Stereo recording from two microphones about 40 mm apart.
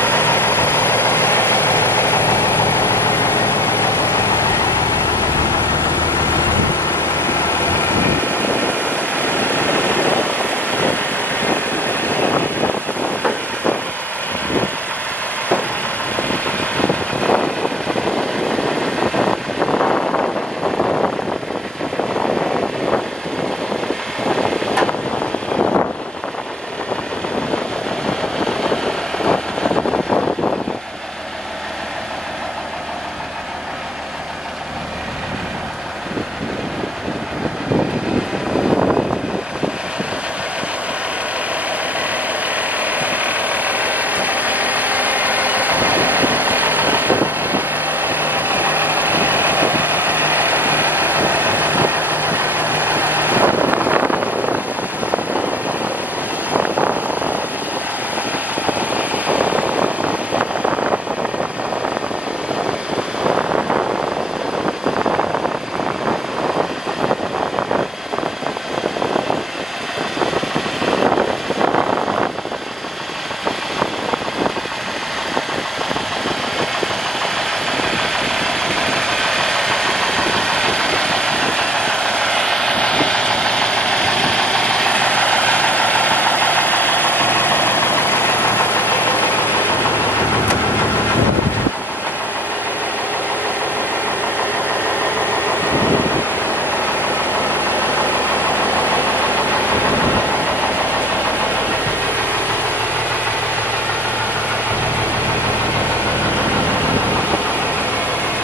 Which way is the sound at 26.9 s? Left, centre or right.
Left.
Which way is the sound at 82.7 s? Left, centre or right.
Left.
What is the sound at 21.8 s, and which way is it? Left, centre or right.
Vehicle, centre.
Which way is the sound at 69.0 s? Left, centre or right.
Centre.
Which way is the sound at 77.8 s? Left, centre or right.
Centre.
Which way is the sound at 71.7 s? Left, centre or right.
Right.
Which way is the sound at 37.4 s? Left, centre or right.
Right.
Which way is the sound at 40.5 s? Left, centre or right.
Right.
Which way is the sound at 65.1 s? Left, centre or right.
Right.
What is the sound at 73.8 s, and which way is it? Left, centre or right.
Vehicle, centre.